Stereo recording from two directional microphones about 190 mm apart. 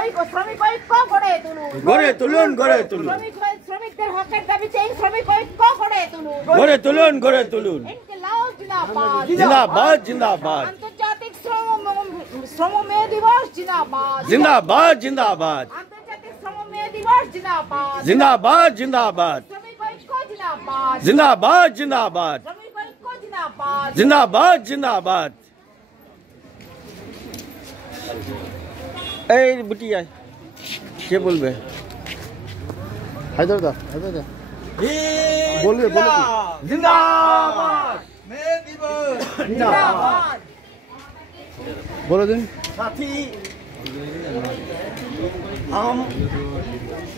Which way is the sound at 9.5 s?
10° right (ahead or behind).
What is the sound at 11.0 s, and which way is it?
Music, 25° right (ahead or behind).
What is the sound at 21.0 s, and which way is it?
A man's voice, 10° right (ahead or behind).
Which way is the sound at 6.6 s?
10° right (ahead or behind).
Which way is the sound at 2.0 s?
5° left (ahead or behind).